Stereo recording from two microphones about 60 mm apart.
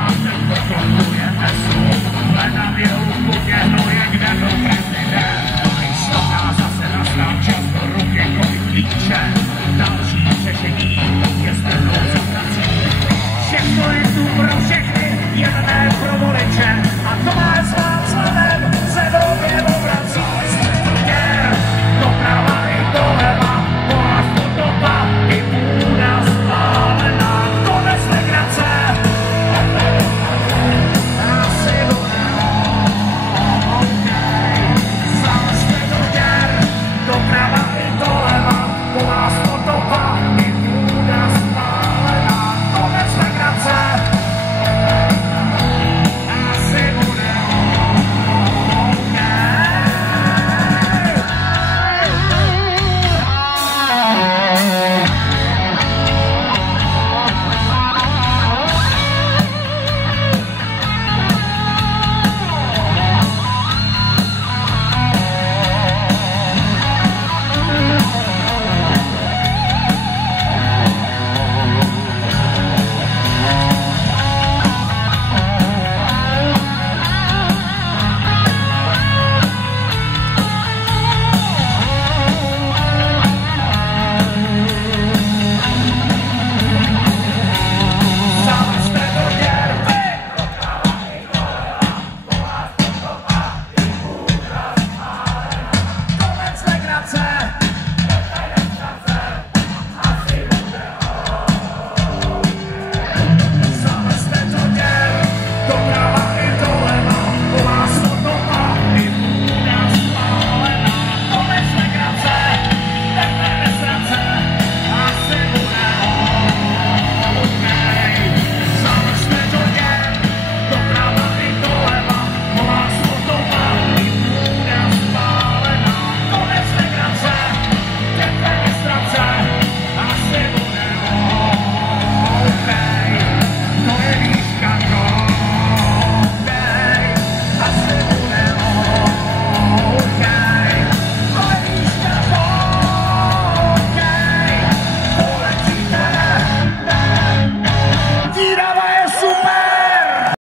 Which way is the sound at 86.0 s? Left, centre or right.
Left.